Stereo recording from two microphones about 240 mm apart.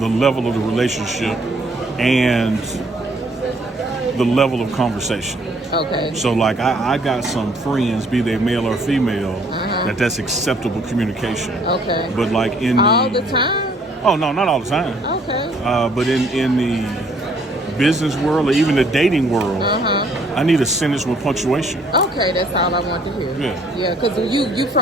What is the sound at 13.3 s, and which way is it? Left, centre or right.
Speech, centre.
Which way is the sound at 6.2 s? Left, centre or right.
Centre.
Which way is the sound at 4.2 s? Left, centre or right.
Centre.